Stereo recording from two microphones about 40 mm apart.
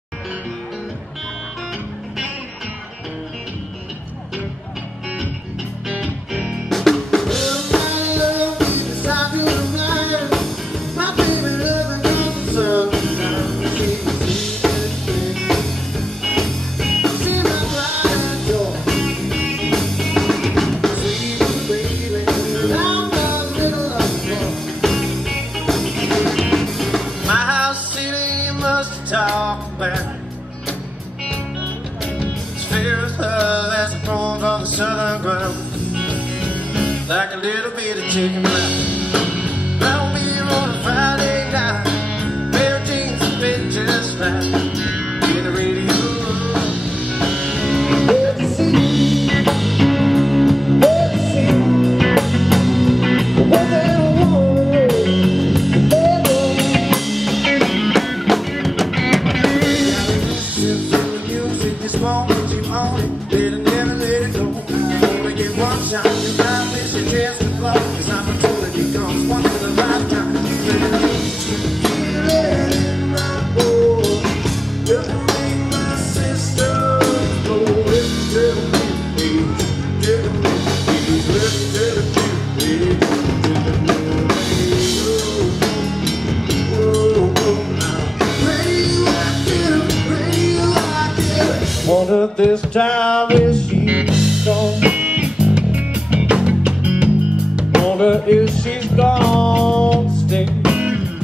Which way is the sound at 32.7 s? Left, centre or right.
Right.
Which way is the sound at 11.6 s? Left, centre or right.
Right.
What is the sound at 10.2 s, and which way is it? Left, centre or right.
Music, centre.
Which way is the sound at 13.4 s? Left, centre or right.
Centre.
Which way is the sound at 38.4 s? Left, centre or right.
Centre.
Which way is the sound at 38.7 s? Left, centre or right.
Right.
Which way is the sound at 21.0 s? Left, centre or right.
Centre.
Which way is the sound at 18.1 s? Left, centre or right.
Left.